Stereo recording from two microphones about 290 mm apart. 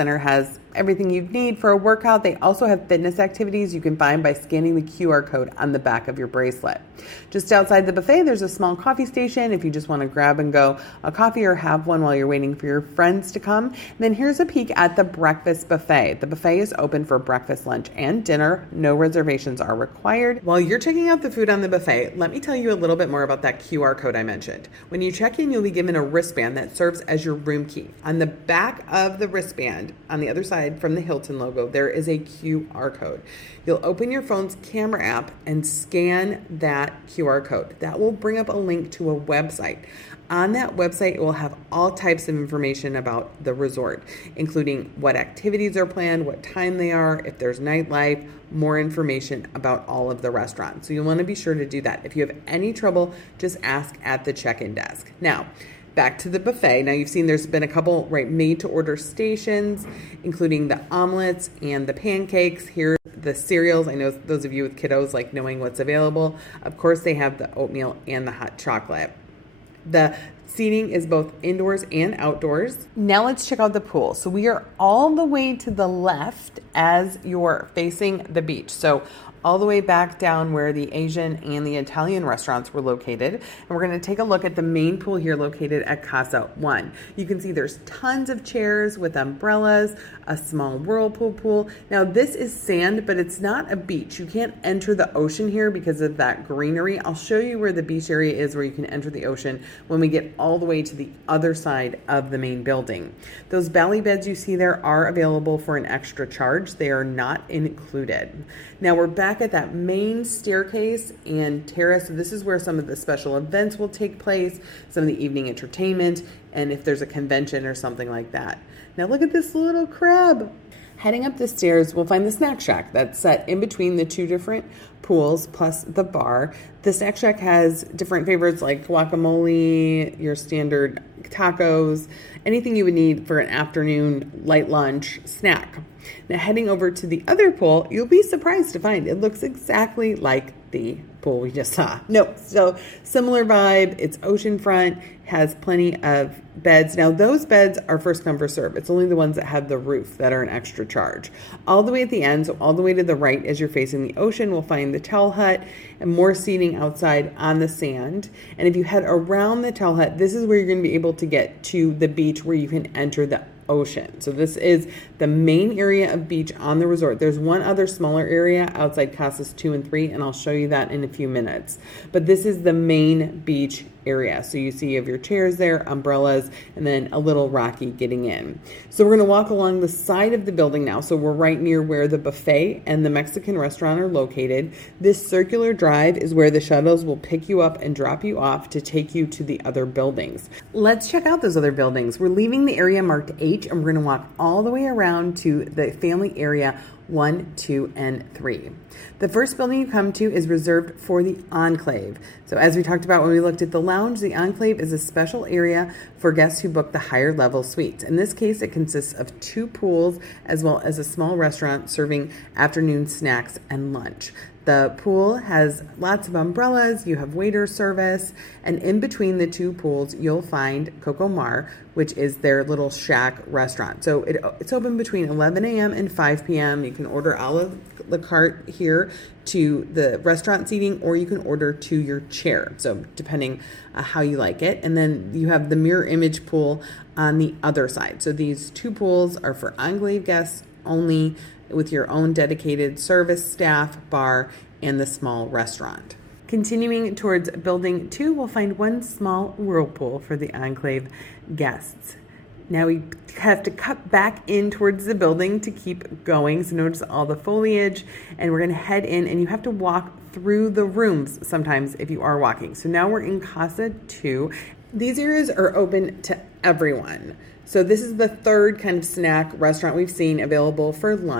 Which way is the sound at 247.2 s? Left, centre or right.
Centre.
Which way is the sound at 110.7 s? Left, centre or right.
Centre.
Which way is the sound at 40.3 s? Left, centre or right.
Centre.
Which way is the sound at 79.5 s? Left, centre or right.
Left.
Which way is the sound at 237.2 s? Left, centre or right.
Left.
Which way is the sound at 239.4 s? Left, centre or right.
Left.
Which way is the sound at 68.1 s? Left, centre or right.
Centre.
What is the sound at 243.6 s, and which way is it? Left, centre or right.
A woman's voice, left.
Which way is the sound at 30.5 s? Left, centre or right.
Left.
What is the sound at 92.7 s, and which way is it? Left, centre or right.
Speech, left.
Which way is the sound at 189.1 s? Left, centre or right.
Centre.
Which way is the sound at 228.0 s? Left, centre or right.
Centre.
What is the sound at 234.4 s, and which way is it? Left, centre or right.
A woman's voice, left.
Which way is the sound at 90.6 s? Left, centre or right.
Left.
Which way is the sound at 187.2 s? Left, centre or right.
Left.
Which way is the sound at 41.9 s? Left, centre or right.
Centre.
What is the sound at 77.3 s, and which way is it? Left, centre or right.
A woman's voice, centre.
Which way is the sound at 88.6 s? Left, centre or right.
Left.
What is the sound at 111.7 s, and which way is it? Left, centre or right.
Speech, left.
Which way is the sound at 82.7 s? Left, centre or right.
Left.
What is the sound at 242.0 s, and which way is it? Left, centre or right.
A woman's voice, left.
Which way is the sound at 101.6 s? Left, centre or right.
Left.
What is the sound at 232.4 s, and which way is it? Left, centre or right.
A woman's voice, left.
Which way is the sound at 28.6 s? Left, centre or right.
Left.